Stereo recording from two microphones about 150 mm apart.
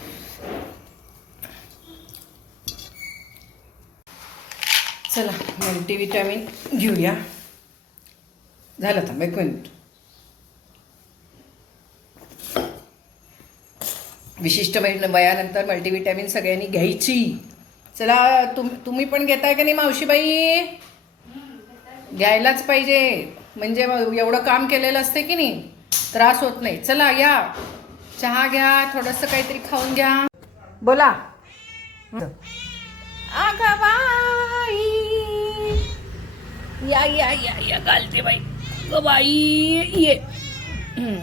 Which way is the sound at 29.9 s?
15° right (ahead or behind).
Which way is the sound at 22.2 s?
15° right (ahead or behind).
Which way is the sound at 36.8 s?
30° right (ahead or behind).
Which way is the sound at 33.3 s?
Centre (ahead or behind).